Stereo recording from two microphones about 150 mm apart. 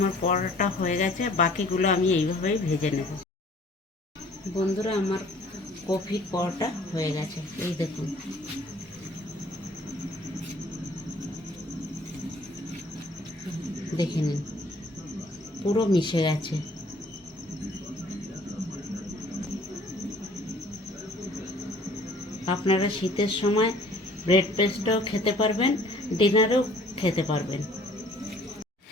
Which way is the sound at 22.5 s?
35° left (ahead or behind).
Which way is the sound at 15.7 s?
30° left (ahead or behind).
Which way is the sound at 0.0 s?
60° left (ahead or behind).